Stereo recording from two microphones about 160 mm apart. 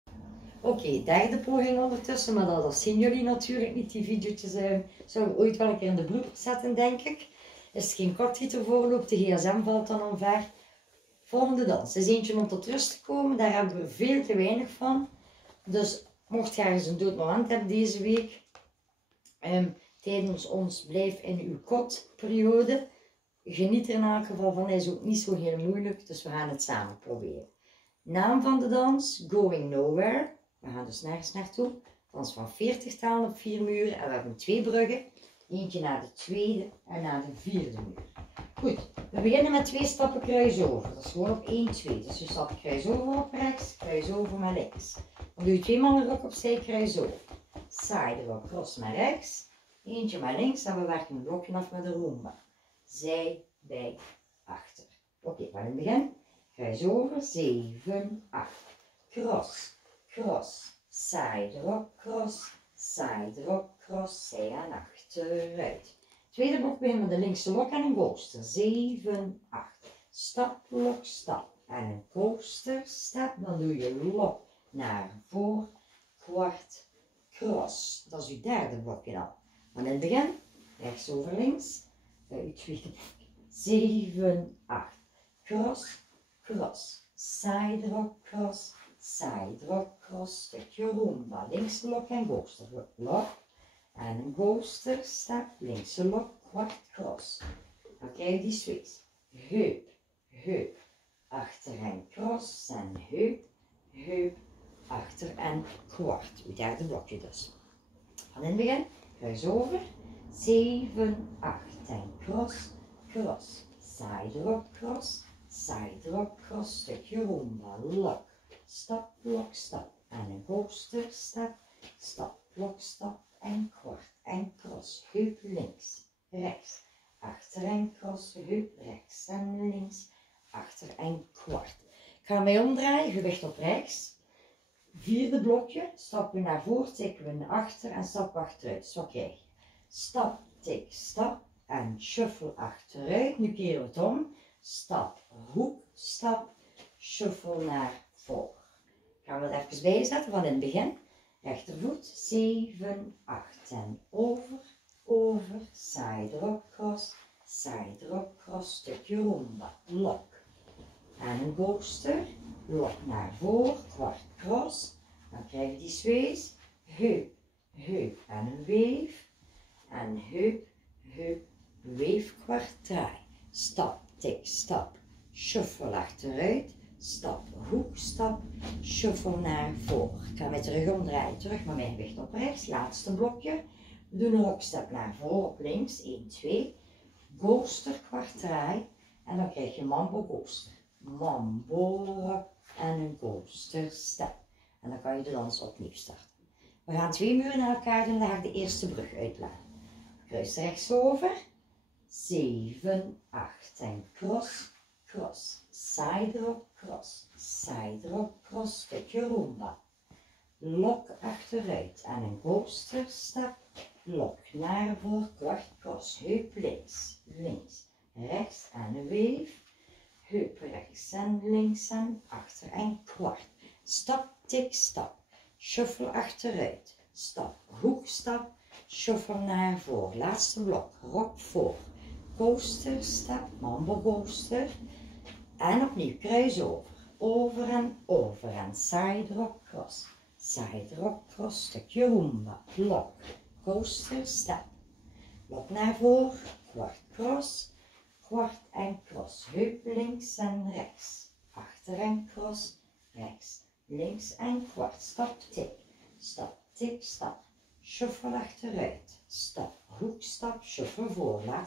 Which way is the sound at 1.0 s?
20° left (ahead or behind).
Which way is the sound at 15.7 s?
25° left (ahead or behind).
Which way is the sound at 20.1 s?
25° left (ahead or behind).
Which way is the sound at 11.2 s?
25° left (ahead or behind).